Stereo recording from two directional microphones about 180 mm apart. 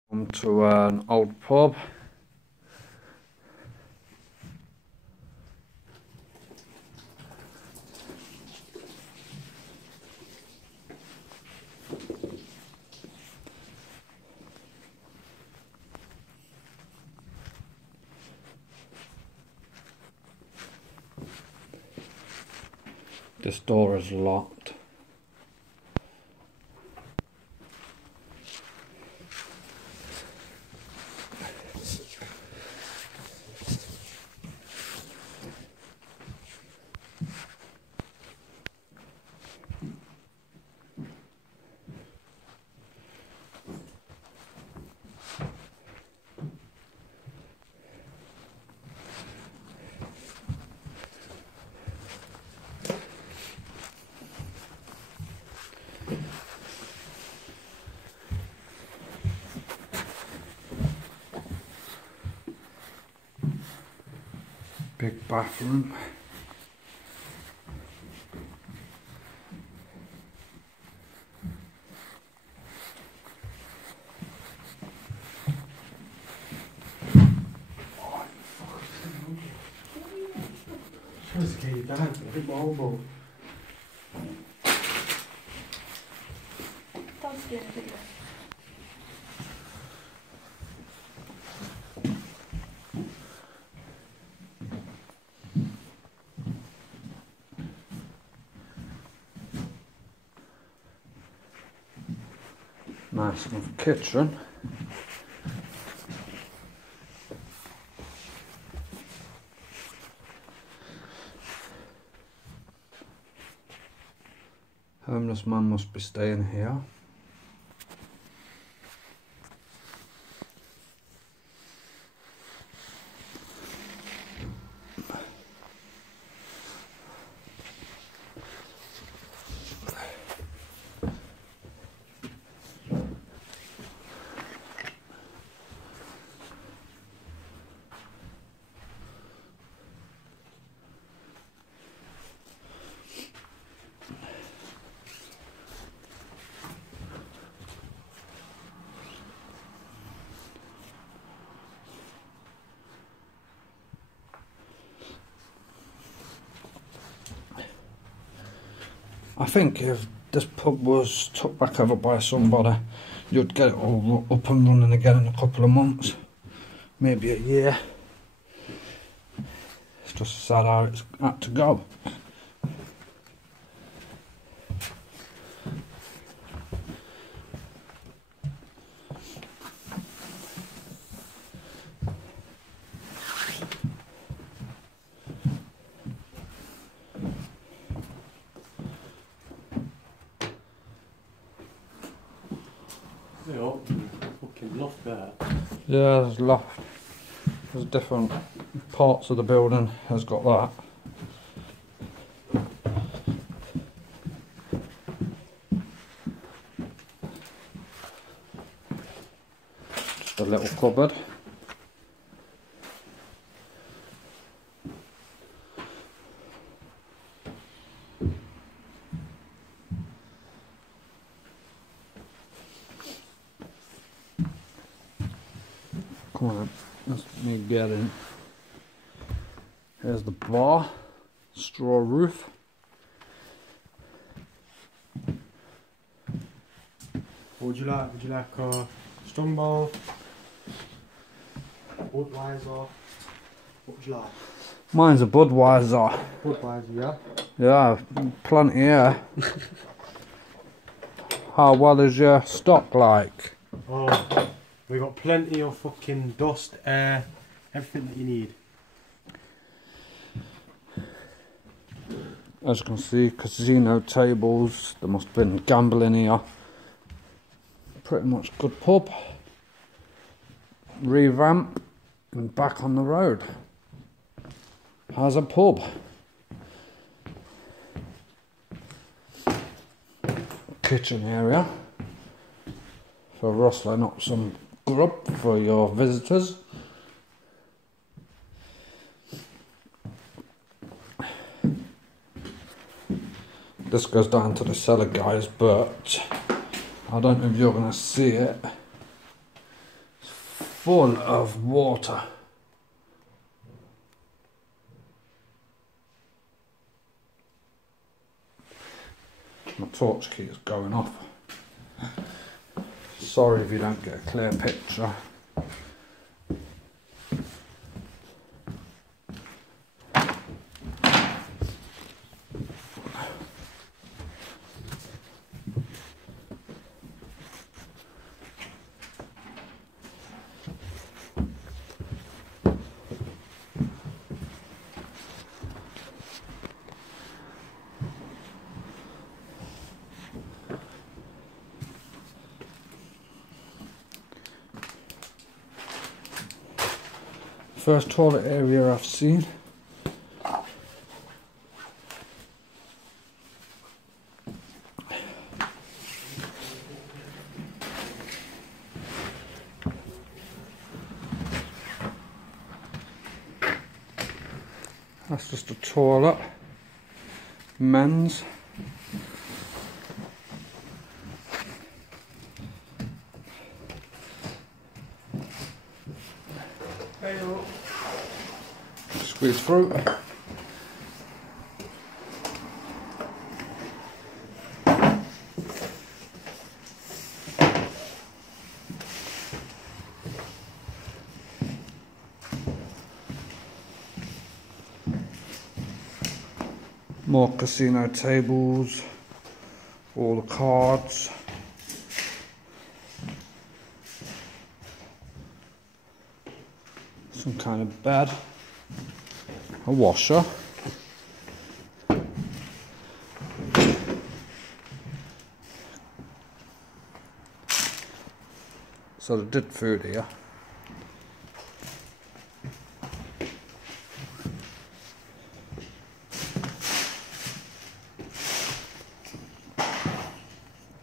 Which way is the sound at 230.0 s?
20° left (ahead or behind).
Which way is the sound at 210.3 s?
30° left (ahead or behind).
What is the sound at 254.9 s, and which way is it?
Speech, 40° left (ahead or behind).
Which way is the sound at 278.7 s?
Centre (ahead or behind).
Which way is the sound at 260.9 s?
25° left (ahead or behind).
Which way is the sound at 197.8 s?
25° left (ahead or behind).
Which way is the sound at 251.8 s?
20° left (ahead or behind).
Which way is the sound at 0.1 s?
5° right (ahead or behind).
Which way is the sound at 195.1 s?
40° right (ahead or behind).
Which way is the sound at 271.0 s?
20° left (ahead or behind).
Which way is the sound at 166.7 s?
45° left (ahead or behind).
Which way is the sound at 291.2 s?
25° left (ahead or behind).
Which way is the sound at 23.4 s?
45° right (ahead or behind).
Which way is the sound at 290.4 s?
20° left (ahead or behind).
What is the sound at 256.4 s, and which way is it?
Speech, 55° left (ahead or behind).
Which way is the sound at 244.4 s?
15° left (ahead or behind).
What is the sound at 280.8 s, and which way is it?
Speech, 25° left (ahead or behind).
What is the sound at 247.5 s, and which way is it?
Speech, 15° left (ahead or behind).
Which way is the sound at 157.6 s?
25° left (ahead or behind).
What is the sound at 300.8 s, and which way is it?
Speech, 25° left (ahead or behind).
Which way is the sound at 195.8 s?
35° left (ahead or behind).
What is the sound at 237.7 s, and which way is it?
Cutlery, 45° right (ahead or behind).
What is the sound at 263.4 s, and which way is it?
Speech, 25° left (ahead or behind).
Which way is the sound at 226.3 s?
15° left (ahead or behind).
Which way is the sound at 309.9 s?
20° left (ahead or behind).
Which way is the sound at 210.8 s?
20° left (ahead or behind).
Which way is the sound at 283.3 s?
30° left (ahead or behind).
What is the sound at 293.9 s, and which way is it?
Speech, 25° left (ahead or behind).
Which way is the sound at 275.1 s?
30° left (ahead or behind).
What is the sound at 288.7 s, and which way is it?
Wheeze, 30° left (ahead or behind).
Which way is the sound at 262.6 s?
30° left (ahead or behind).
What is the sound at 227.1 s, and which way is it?
Speech, 30° left (ahead or behind).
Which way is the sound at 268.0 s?
25° left (ahead or behind).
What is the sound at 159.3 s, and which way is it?
Speech, 35° left (ahead or behind).